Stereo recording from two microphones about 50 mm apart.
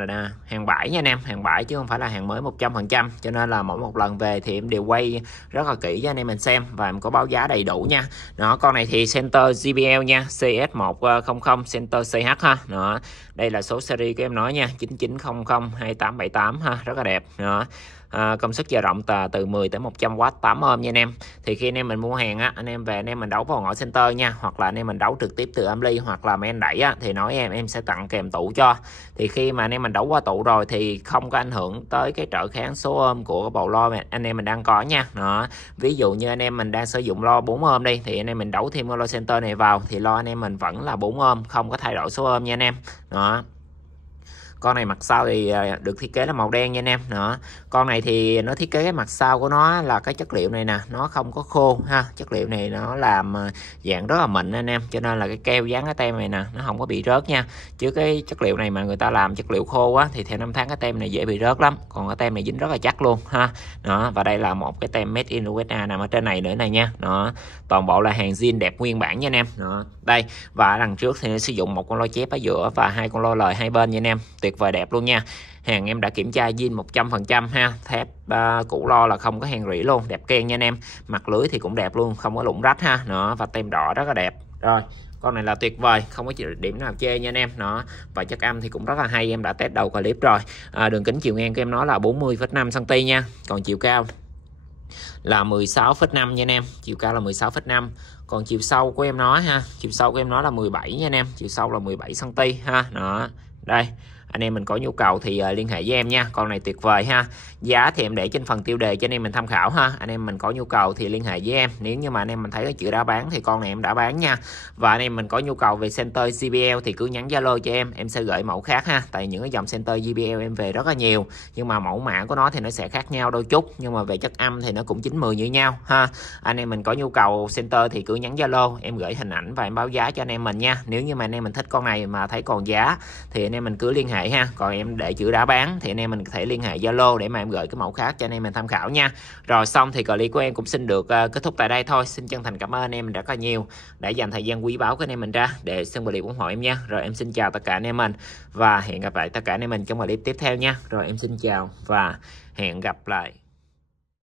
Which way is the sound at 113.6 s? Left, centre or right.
Left.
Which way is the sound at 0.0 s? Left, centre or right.
Centre.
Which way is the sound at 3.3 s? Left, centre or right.
Left.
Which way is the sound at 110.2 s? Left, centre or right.
Left.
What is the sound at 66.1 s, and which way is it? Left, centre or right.
Speech, centre.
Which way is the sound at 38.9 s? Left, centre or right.
Left.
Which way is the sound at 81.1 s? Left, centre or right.
Left.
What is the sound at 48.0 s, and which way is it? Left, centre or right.
Speech, left.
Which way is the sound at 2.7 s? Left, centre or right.
Left.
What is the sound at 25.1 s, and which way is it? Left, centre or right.
Speech, left.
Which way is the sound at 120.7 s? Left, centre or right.
Left.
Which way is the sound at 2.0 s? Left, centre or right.
Left.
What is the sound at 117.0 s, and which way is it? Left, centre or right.
Speech, left.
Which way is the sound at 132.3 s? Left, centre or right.
Left.